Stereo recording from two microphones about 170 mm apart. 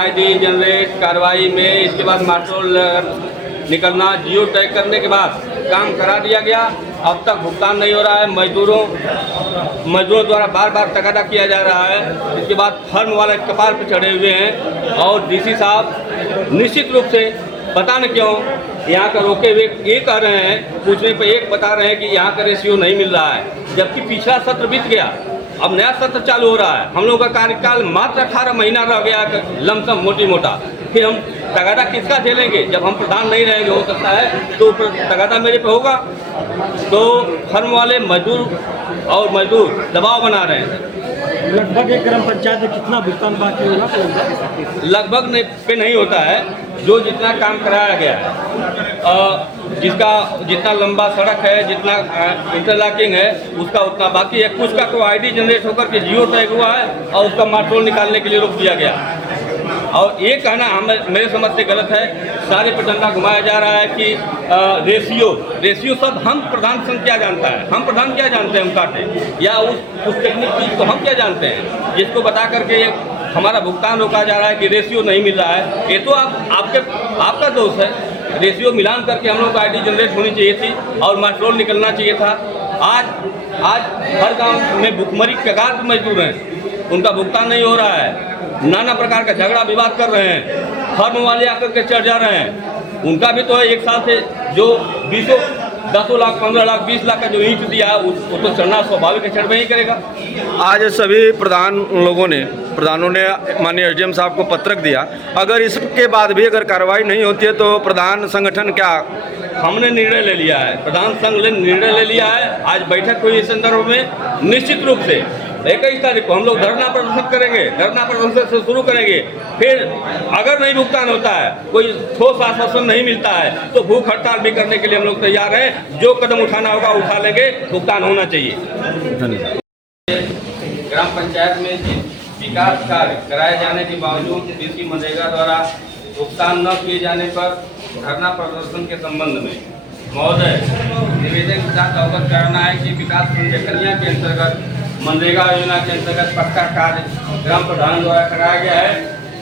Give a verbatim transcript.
ID generate कार्रवाई में इसके बाद मास्टर निकलना, जियो टैग करने के बाद काम करा दिया गया। अब तक भुगतान नहीं हो रहा है। मजदूरों मजदूरों द्वारा बार बार तकादा किया जा रहा है। इसके बाद फर्म वाले कपार पर चढ़े हुए हैं और डीसी साहब निश्चित रूप से पता नहीं क्यों यहाँ का रोके हुए ये कह रहे हैं, पूछने पर एक बता रहे हैं कि यहाँ का रेशियो नहीं मिल रहा है, जबकि पिछला सत्र बीत गया, अब नया सत्र चालू हो रहा है। हम लोगों का कार्यकाल मात्र अठारह महीना रह गया लमसम मोटी मोटा। फिर हम तगादा किसका झेलेंगे? जब हम प्रधान नहीं रहेंगे, हो सकता है तो तगादा मेरे पे होगा। तो फर्म वाले मजदूर और मजदूर दबाव बना रहे हैं। लगभग एक ग्राम पंचायत में कितना भुगतान बाकी होगा? लगभग पे नहीं होता है, जो जितना काम कराया गया है, जिसका जितना लंबा सड़क है, जितना इंटरलॉकिंग है, उसका उतना बाकी है। कुछ का तो आईडी जनरेट होकर के जियो टैग हुआ है और उसका मास्टर निकालने के लिए रोक दिया गया। और ये कहना हम मेरे समझ से गलत है। सारे पे डंडा घुमाया जा रहा है कि आ, रेशियो रेशियो सब हम प्रधान संघ क्या जानता है, हम प्रधान क्या जानते हैं, हम काटे या उस उस टेक्निक चीज़ को हम क्या जानते हैं, जिसको बता करके हमारा भुगतान रोका जा रहा है कि रेशियो नहीं मिल रहा है। ये तो आप आपके आपका दोष है। रेशियो मिलान करके हम लोग को आईडी जनरेट होनी चाहिए थी और मास्टर निकलना चाहिए था। आज आज हर गांव में भुखमरी कगार पर मजदूर हैं, उनका भुगतान नहीं हो रहा है। नाना प्रकार का झगड़ा विवाद कर रहे हैं, फर्म वाले आकर के चढ़ जा रहे हैं। उनका भी तो है, एक साल से जो बीसों दसों लाख पंद्रह लाख बीस लाख का जो ईंट दिया है, उसको तो चढ़ना स्वाभाविक है, चढ़ ही करेगा। आज सभी प्रधान लोगों ने प्रधानों ने माननीय एसडीएम साहब को पत्रक दिया। अगर इसके बाद भी अगर कार्रवाई नहीं होती है तो प्रधान संगठन क्या? हमने निर्णय ले लिया है, प्रधान संघ ने निर्णय ले लिया है। आज बैठक हुई इस संदर्भ में। निश्चित रूप से इक्कीस तारीख को हम लोग धरना प्रदर्शन करेंगे। धरना प्रदर्शन से शुरू करेंगे। फिर अगर नहीं भुगतान होता है, कोई ठोस आश्वासन नहीं मिलता है, तो भूख हड़ताल भी करने के लिए हम लोग तैयार हैं। जो कदम उठाना होगा उठा लेंगे, भुगतान होना चाहिए। धन्यवाद। ग्राम पंचायत में विकास कार्य कराए जाने के बावजूद कृषि मनरेगा द्वारा भुगतान न किए जाने पर धरना प्रदर्शन के संबंध में महोदय निवेदन के साथ अवगत कराना है कि विकास कन्या के अंतर्गत मनरेगा योजना के अंतर्गत पक्का कार्य ग्राम प्रधान द्वारा कराया गया है।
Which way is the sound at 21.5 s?
35° left (ahead or behind).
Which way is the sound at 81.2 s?
45° left (ahead or behind).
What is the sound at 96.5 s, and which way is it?
A man's voice, 40° left (ahead or behind).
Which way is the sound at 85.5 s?
45° left (ahead or behind).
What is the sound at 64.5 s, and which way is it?
A man's voice, 35° left (ahead or behind).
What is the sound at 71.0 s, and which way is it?
A man's voice, 40° left (ahead or behind).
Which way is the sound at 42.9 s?
30° right (ahead or behind).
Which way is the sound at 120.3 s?
45° left (ahead or behind).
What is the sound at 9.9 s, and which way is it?
Mantra, 35° left (ahead or behind).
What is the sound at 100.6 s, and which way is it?
A man's voice, 5° left (ahead or behind).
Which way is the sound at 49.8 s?
35° left (ahead or behind).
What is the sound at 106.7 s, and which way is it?
Speech, 5° left (ahead or behind).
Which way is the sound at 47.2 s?
35° left (ahead or behind).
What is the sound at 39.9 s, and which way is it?
A man's voice, 35° left (ahead or behind).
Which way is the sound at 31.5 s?
40° left (ahead or behind).